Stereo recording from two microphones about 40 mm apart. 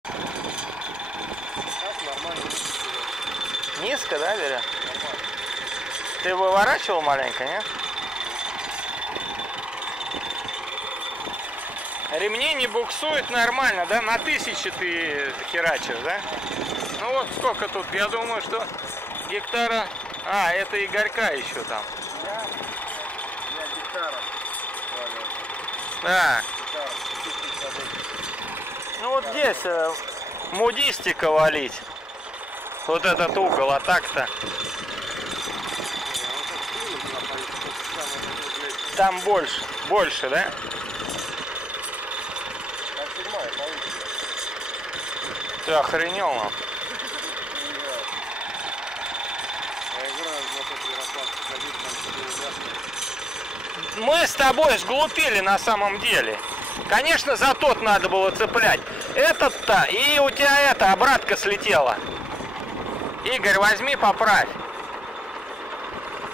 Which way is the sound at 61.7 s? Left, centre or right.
Centre.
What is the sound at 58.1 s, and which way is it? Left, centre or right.
Speech, centre.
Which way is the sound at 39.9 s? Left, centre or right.
Centre.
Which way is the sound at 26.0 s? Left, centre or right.
Centre.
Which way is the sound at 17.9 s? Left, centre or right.
Centre.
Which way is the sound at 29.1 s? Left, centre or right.
Left.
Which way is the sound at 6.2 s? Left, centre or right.
Centre.